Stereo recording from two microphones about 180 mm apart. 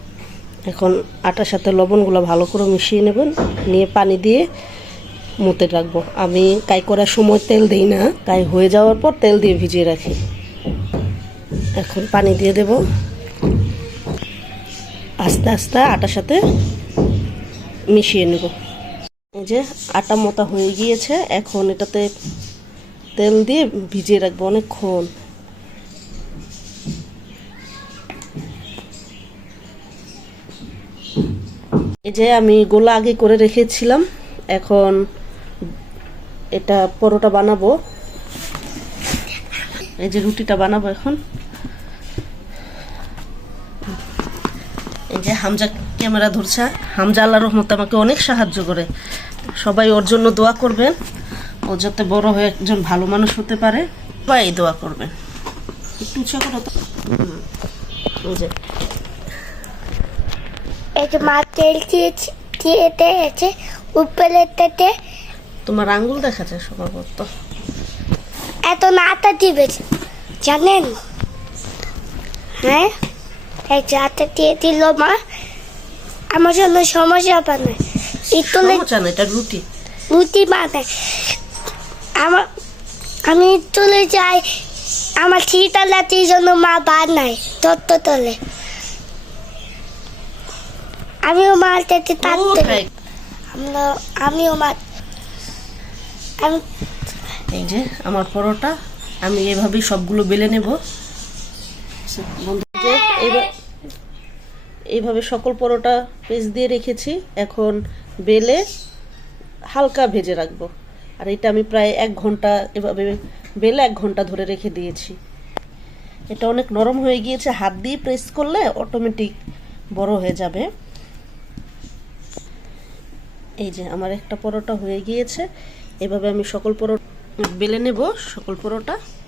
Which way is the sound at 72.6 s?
5° left (ahead or behind).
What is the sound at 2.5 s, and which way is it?
Speech, 15° left (ahead or behind).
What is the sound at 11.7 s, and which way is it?
Speech, centre (ahead or behind).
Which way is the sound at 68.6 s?
Centre (ahead or behind).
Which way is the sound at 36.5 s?
15° right (ahead or behind).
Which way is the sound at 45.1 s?
Centre (ahead or behind).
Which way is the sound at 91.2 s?
Centre (ahead or behind).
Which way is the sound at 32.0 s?
Centre (ahead or behind).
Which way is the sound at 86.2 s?
Centre (ahead or behind).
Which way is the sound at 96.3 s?
Centre (ahead or behind).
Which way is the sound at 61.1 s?
15° right (ahead or behind).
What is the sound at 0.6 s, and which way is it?
Speech, centre (ahead or behind).